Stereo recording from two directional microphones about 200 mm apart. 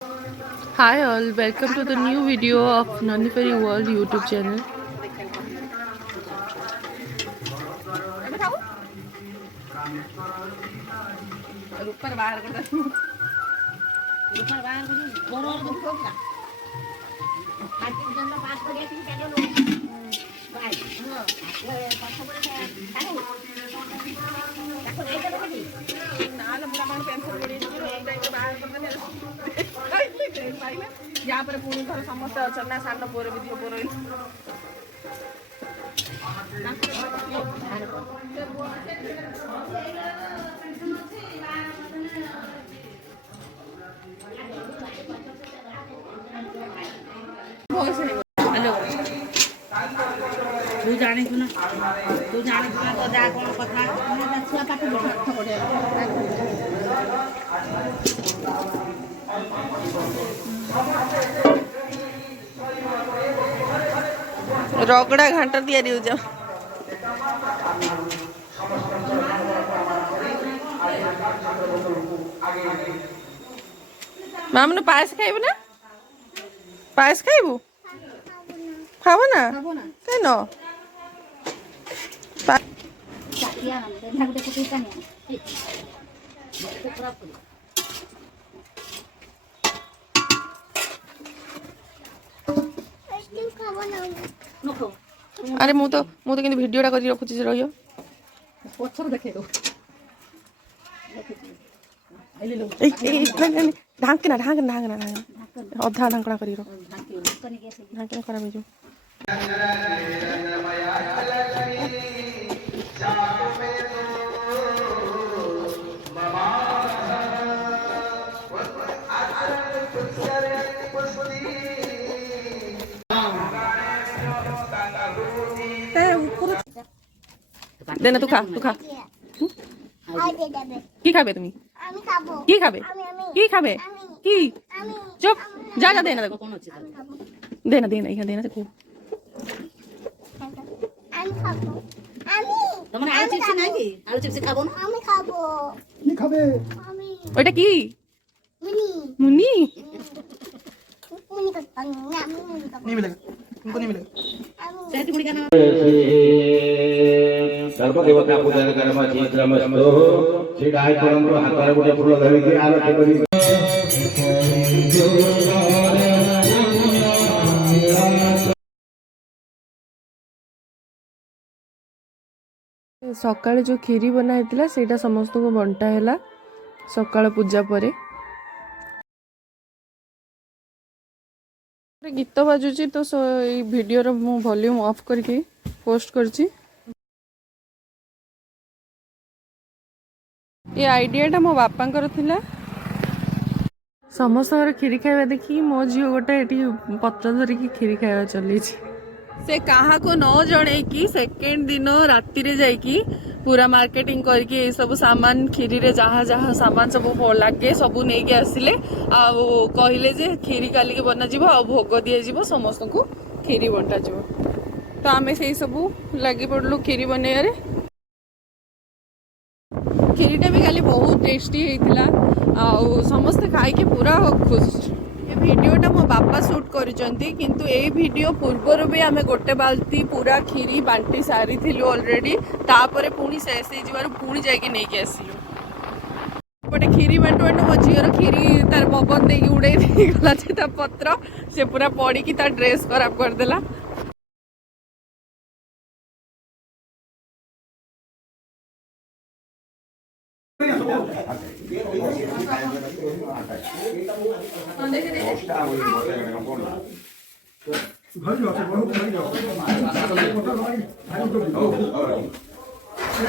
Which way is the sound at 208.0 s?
35° left (ahead or behind).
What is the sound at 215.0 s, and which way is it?
Speech, 10° left (ahead or behind).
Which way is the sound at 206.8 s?
90° left.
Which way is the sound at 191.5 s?
5° left (ahead or behind).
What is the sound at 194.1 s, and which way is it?
A woman's voice, 10° right (ahead or behind).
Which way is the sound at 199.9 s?
90° left.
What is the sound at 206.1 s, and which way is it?
Speech, 40° left (ahead or behind).